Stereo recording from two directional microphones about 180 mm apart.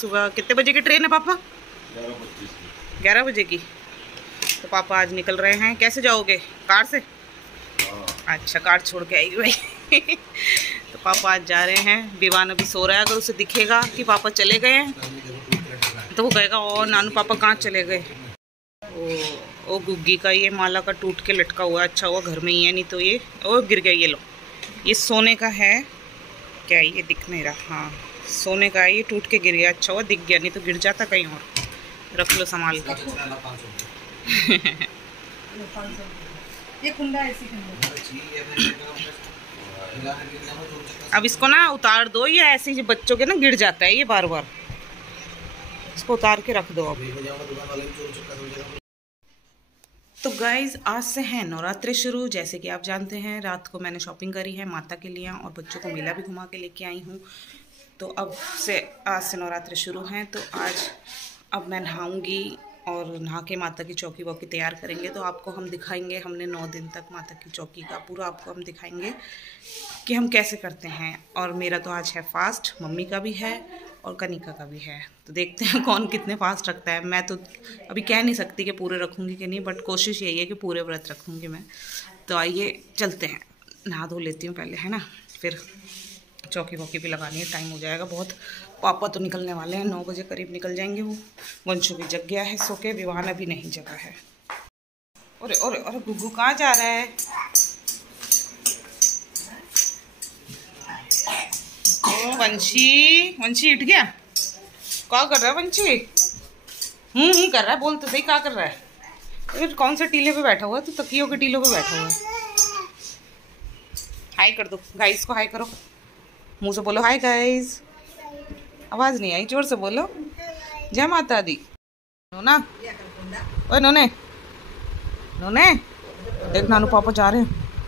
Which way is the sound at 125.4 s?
15° left (ahead or behind).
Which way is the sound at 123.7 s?
25° left (ahead or behind).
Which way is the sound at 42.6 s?
10° left (ahead or behind).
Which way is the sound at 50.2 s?
Centre (ahead or behind).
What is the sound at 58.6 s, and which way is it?
A woman's voice, 5° left (ahead or behind).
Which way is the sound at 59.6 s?
15° left (ahead or behind).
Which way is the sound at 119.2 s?
20° left (ahead or behind).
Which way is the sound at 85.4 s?
15° left (ahead or behind).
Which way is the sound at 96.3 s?
Centre (ahead or behind).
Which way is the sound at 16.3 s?
10° left (ahead or behind).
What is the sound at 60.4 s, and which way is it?
A woman's voice, centre (ahead or behind).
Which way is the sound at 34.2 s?
Centre (ahead or behind).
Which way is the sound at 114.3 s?
20° left (ahead or behind).